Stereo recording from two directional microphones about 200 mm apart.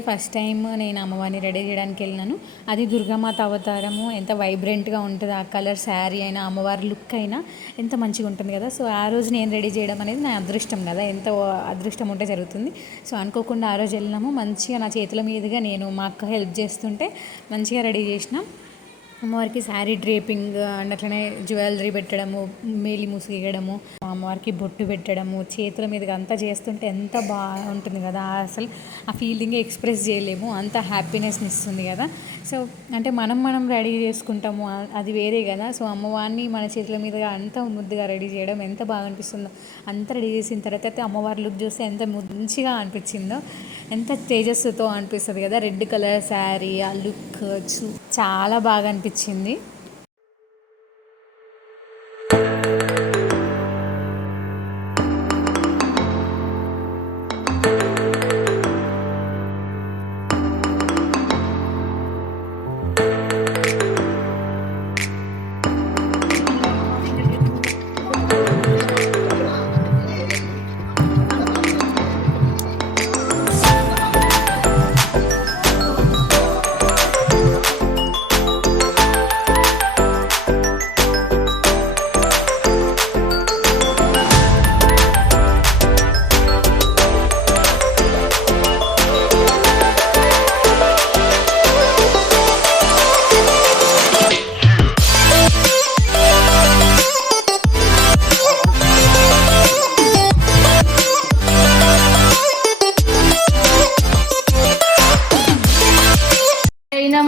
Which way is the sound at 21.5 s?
15° left (ahead or behind).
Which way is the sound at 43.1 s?
15° left (ahead or behind).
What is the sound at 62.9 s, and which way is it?
Music, centre (ahead or behind).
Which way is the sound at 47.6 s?
20° left (ahead or behind).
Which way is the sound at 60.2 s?
Centre (ahead or behind).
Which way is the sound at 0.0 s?
20° left (ahead or behind).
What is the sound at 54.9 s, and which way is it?
Music, centre (ahead or behind).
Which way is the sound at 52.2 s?
Centre (ahead or behind).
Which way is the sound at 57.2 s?
Centre (ahead or behind).